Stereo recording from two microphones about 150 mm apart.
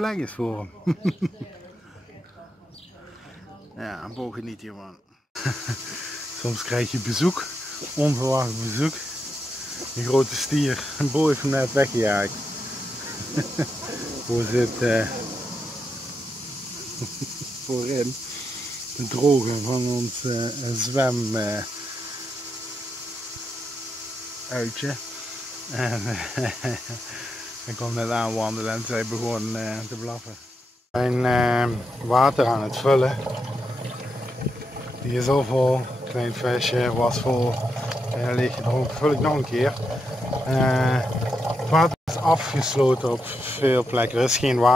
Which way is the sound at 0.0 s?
5° left (ahead or behind).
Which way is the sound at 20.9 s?
15° right (ahead or behind).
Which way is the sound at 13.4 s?
20° right (ahead or behind).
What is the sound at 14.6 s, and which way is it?
Speech, 5° right (ahead or behind).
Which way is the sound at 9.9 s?
Centre (ahead or behind).